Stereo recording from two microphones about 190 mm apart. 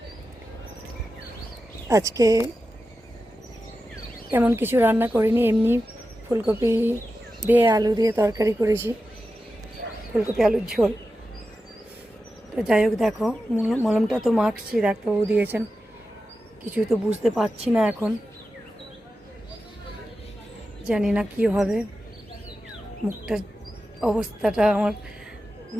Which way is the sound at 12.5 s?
5° right (ahead or behind).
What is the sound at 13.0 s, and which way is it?
Speech, centre (ahead or behind).